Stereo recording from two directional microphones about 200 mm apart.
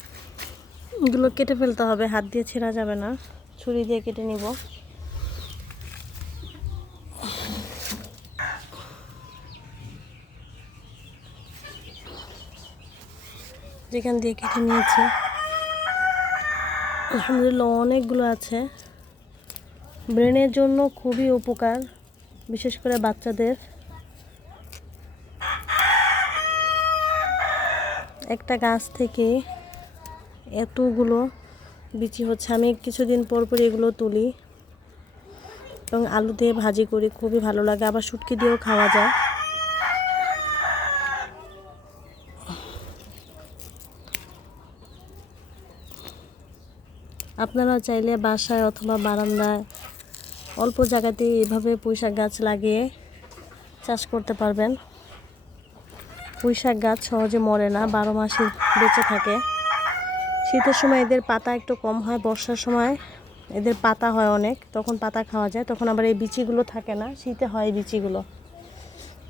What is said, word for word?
এগুলো কেটে ফেলতে হবে, হাত দিয়ে ছেঁড়া যাবে না, ছুরি দিয়ে কেটে নিব। যেখান দিয়ে কেটে নিয়েছি আলহামদুলিল্লাহ অনেকগুলো আছে। ব্রেনের জন্য খুবই উপকার, বিশেষ করে বাচ্চাদের। একটা গাছ থেকে এতগুলো বিচি হচ্ছে। আমি কিছুদিন পর পর এগুলো তুলি এবং আলু দিয়ে ভাজি করি, খুবই ভালো লাগে। আবার শুটকি দিয়েও খাওয়া যায়। আপনারা চাইলে বাসায় অথবা বারান্দায় অল্প জায়গাতে এভাবে পুঁইশাক গাছ লাগিয়ে চাষ করতে পারবেন। পুঁইশাক গাছ সহজে মরে না, বারো মাসই বেঁচে থাকে। শীতের সময় এদের পাতা একটু কম হয়, বর্ষার সময় এদের পাতা হয় অনেক, তখন পাতা খাওয়া যায়। তখন আবার এই বিচিগুলো থাকে না, শীতে হয় এই বিচিগুলো।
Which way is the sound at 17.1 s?
25° left (ahead or behind).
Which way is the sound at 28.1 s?
10° left (ahead or behind).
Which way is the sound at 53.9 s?
15° left (ahead or behind).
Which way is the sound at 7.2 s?
30° left (ahead or behind).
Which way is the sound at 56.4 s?
10° left (ahead or behind).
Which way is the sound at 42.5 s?
25° left (ahead or behind).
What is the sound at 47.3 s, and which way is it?
Speech, 30° left (ahead or behind).